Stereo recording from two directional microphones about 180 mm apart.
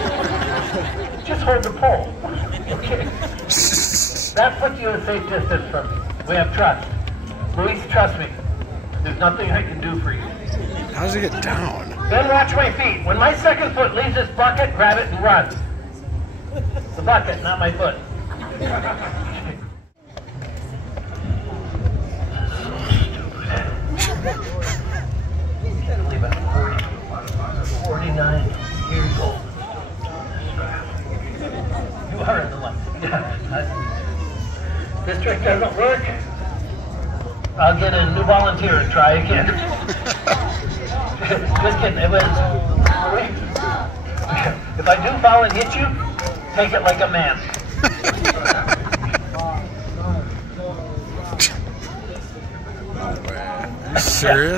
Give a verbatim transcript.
Just hold the pole. Okay. That puts you a safe distance from me. We have trust. Luis, trust me. There's nothing I can do for you. How does it get down? Then watch my feet. When my second foot leaves this bucket, grab it and run. The bucket, not my foot. Can't believe I'm forty, forty-nine years old. You are in the light. Yeah. This trick doesn't work. I'll get a new volunteer and try again. Just kidding. It was. If I do fall and hit you, take it like a man. Are you serious?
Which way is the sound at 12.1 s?
15° left (ahead or behind).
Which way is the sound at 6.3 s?
15° left (ahead or behind).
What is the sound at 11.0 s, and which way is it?
Speech, 10° left (ahead or behind).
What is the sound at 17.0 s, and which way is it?
A man's voice, 20° left (ahead or behind).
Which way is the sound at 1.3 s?
20° left (ahead or behind).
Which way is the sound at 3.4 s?
15° left (ahead or behind).